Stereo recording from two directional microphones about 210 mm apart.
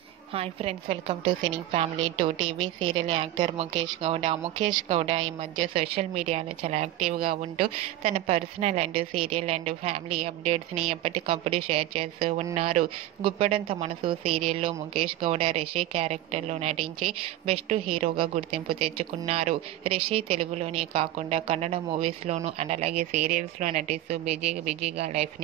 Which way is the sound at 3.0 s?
30° right (ahead or behind).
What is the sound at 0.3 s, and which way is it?
A woman's voice, 30° right (ahead or behind).